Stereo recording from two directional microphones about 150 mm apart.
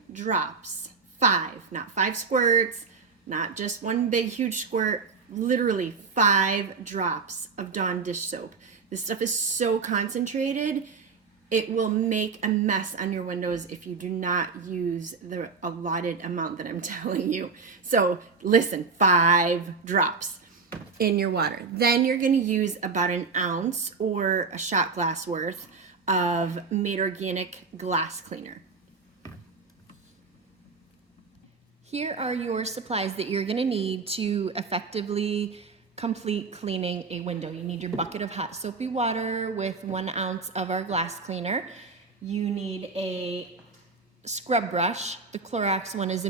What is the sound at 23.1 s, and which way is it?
A woman's voice, 50° right (ahead or behind).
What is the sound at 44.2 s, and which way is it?
A woman's voice, 50° right (ahead or behind).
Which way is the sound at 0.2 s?
55° right (ahead or behind).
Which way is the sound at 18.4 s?
55° right (ahead or behind).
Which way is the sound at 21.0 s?
90° right.